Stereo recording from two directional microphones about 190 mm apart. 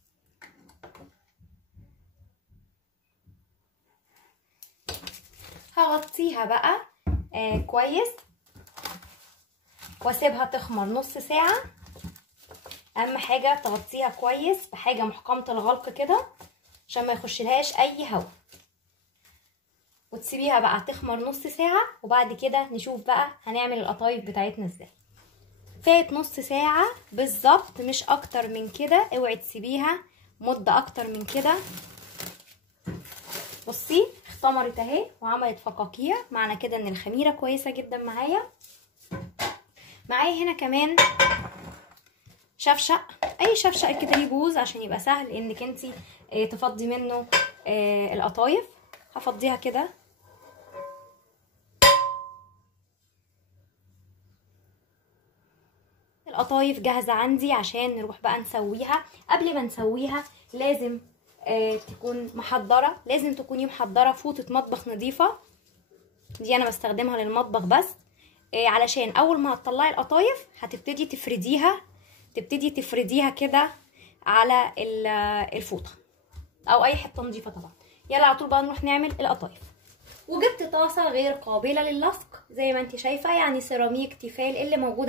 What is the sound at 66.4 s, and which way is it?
A woman's voice, 40° left (ahead or behind).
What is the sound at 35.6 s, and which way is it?
Speech, 45° left (ahead or behind).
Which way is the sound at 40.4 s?
45° left (ahead or behind).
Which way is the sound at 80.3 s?
50° right (ahead or behind).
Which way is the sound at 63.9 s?
40° left (ahead or behind).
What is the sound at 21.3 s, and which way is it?
Speech, 35° left (ahead or behind).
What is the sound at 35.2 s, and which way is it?
Speech, 35° left (ahead or behind).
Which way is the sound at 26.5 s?
35° left (ahead or behind).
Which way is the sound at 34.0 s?
35° left (ahead or behind).